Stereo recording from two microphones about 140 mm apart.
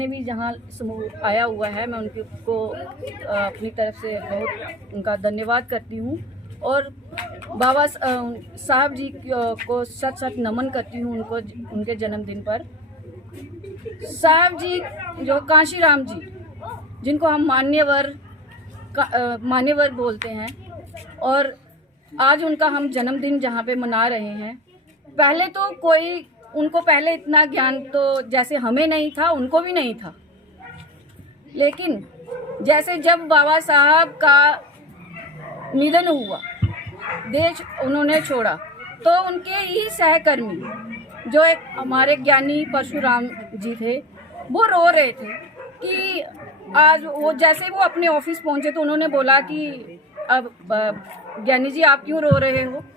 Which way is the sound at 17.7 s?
40° right (ahead or behind).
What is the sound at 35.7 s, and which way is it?
A woman's voice, 40° right (ahead or behind).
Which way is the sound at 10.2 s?
40° right (ahead or behind).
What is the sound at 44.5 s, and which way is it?
A woman's voice, 40° right (ahead or behind).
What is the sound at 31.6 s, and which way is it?
A woman's voice, 40° right (ahead or behind).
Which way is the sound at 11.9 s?
35° right (ahead or behind).